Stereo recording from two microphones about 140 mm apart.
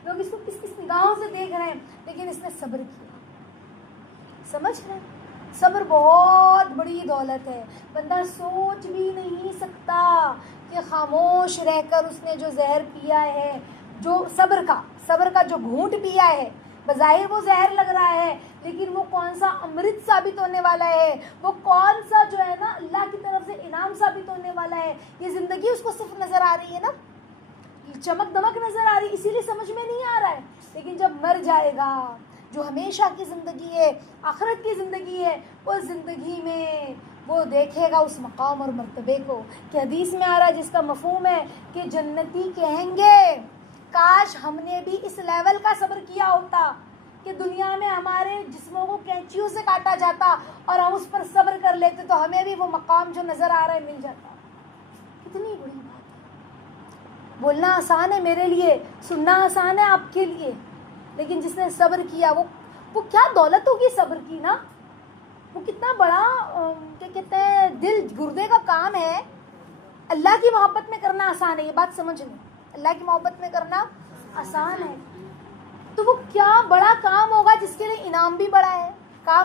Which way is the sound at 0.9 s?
30° left (ahead or behind).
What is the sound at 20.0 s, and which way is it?
A child's voice, 25° left (ahead or behind).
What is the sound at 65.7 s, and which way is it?
A woman's voice, 30° left (ahead or behind).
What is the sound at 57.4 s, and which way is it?
A woman's voice, 25° left (ahead or behind).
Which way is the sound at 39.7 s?
30° left (ahead or behind).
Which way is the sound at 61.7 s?
25° left (ahead or behind).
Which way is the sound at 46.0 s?
35° left (ahead or behind).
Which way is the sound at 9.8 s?
30° left (ahead or behind).